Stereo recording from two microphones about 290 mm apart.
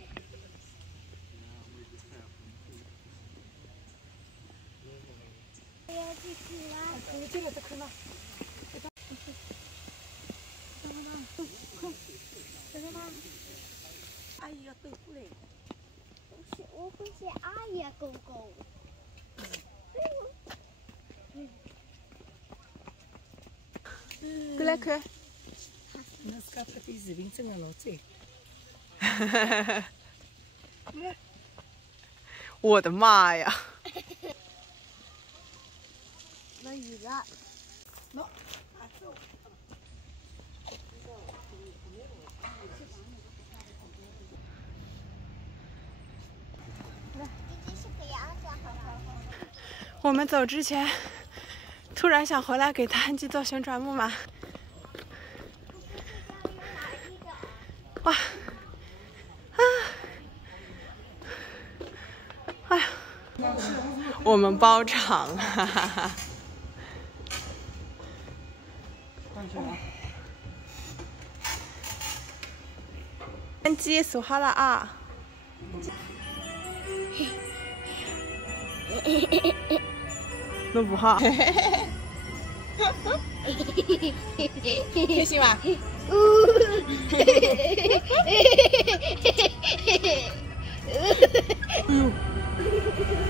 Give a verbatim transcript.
这个是坑了。等等等，快，等等等，阿姨要走过来。我是我不是阿姨狗狗。过来看。那自家拍点视频真的老赞。哈哈哈！我的妈呀！那鱼了，喏，啊走。我们走之前，突然想回来给谭吉做旋转木马。哇！啊！哎呀！我们包场，哈哈哈。谭吉数好了啊！弄不好，开心吗？哎呦！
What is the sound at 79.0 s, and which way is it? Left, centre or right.
Music, centre.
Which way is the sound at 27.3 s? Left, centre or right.
Left.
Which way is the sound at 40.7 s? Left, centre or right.
Centre.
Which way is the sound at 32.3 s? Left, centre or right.
Centre.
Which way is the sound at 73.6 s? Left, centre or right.
Centre.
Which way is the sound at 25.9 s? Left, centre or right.
Left.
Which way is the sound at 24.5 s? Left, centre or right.
Centre.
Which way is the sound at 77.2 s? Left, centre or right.
Right.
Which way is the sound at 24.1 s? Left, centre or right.
Left.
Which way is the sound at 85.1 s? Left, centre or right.
Centre.